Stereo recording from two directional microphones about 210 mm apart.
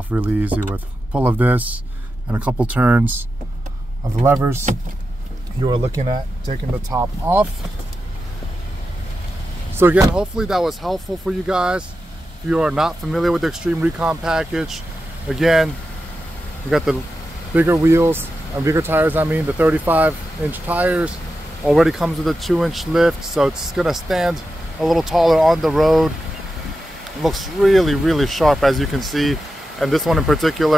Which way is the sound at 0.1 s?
5° right (ahead or behind).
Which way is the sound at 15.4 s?
Centre (ahead or behind).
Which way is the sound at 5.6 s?
20° right (ahead or behind).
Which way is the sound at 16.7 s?
5° right (ahead or behind).